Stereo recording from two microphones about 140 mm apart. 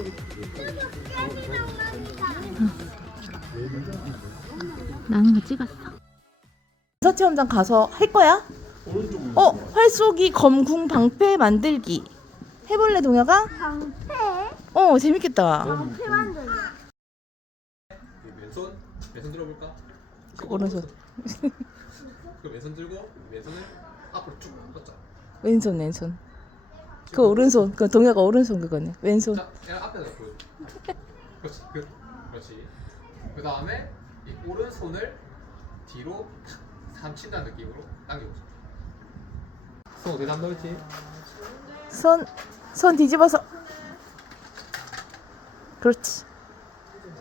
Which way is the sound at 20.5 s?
15° right (ahead or behind).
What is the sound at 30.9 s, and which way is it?
Speech, 5° right (ahead or behind).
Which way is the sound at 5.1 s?
Centre (ahead or behind).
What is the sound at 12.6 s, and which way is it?
A woman's voice, 10° right (ahead or behind).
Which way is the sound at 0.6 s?
50° right (ahead or behind).